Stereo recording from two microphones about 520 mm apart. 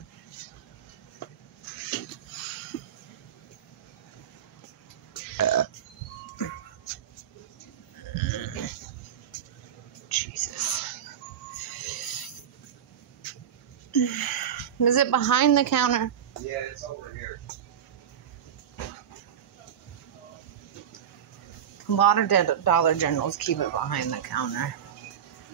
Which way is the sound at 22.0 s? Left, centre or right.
Left.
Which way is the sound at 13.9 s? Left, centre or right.
Left.